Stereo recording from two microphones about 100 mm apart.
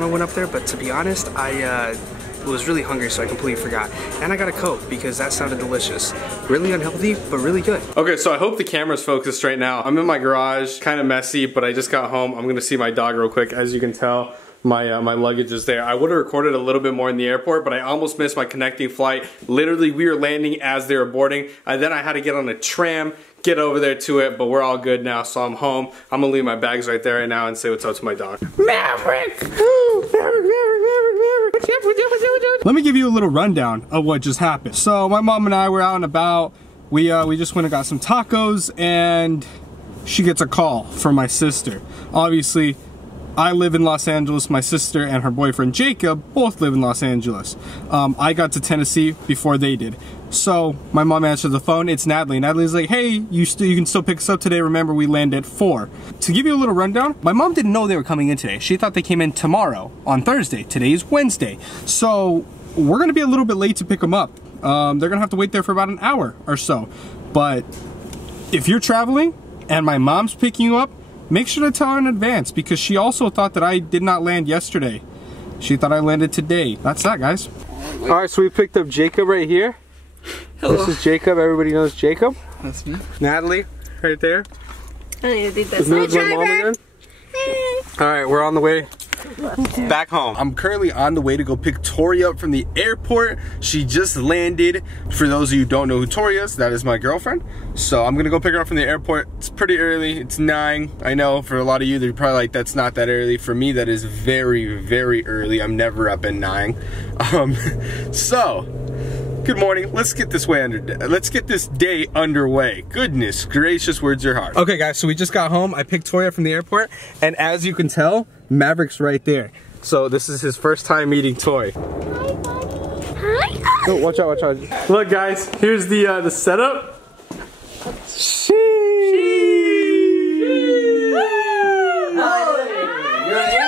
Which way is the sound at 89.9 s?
Centre (ahead or behind).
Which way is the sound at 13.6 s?
45° right (ahead or behind).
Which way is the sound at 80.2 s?
Centre (ahead or behind).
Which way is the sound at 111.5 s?
5° left (ahead or behind).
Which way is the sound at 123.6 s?
25° right (ahead or behind).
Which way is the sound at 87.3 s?
10° right (ahead or behind).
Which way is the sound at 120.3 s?
15° left (ahead or behind).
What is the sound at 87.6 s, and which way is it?
Speech, 10° right (ahead or behind).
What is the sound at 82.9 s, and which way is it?
Speech, 40° left (ahead or behind).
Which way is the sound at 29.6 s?
5° left (ahead or behind).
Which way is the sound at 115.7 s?
25° left (ahead or behind).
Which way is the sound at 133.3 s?
20° right (ahead or behind).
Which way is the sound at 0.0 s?
5° left (ahead or behind).